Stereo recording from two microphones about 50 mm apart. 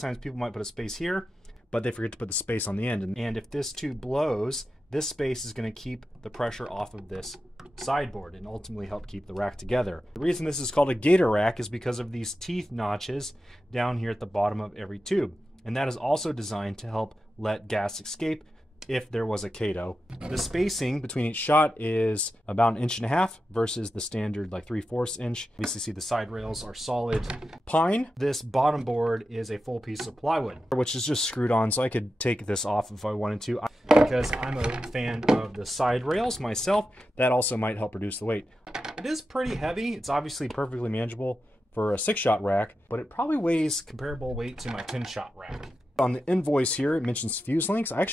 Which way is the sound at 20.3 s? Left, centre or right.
Centre.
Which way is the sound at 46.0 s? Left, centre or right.
Left.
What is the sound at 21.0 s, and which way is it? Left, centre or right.
Speech, left.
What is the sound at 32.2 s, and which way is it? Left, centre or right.
Speech, left.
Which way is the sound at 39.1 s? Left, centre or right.
Centre.